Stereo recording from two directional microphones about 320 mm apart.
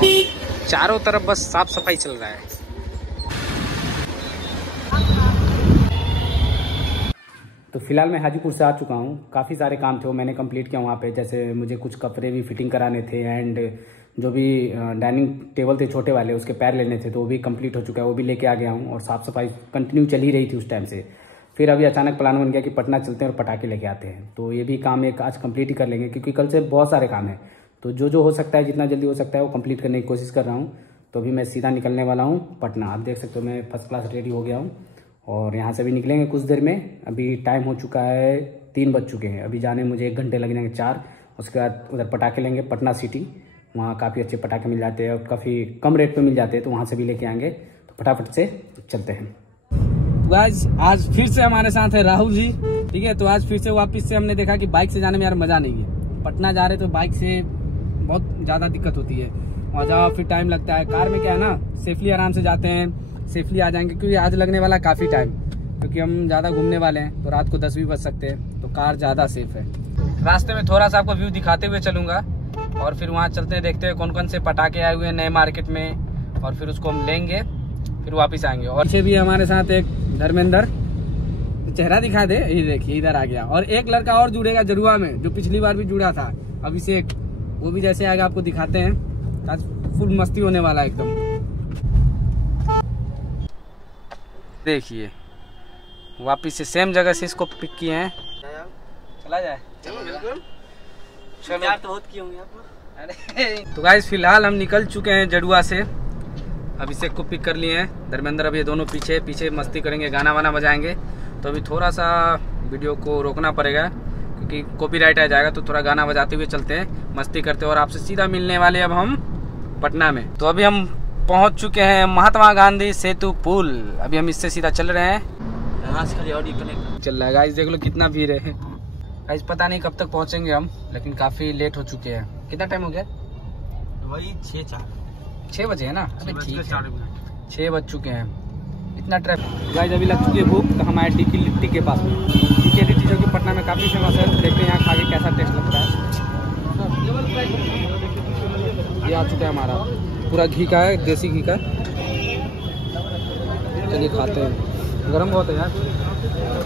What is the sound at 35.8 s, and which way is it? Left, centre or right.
Speech, centre.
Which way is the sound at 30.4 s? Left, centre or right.
Left.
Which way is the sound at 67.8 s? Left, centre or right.
Left.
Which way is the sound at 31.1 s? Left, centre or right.
Centre.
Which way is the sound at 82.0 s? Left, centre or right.
Centre.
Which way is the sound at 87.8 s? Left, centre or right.
Centre.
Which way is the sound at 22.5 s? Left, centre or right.
Centre.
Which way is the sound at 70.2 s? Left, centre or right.
Centre.